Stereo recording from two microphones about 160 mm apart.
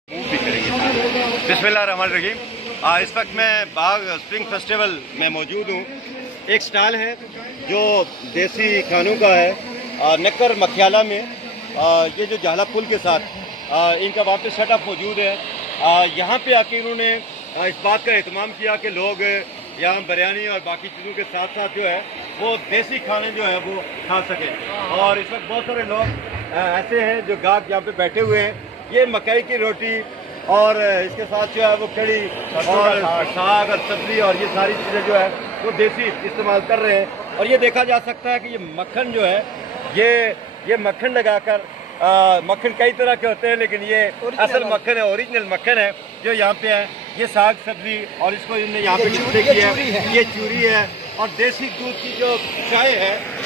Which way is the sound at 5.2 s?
65° left (ahead or behind).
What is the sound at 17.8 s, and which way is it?
Speech, 60° left (ahead or behind).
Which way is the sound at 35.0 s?
15° left (ahead or behind).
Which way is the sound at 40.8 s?
15° right (ahead or behind).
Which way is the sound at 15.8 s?
40° left (ahead or behind).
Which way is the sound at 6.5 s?
90° left.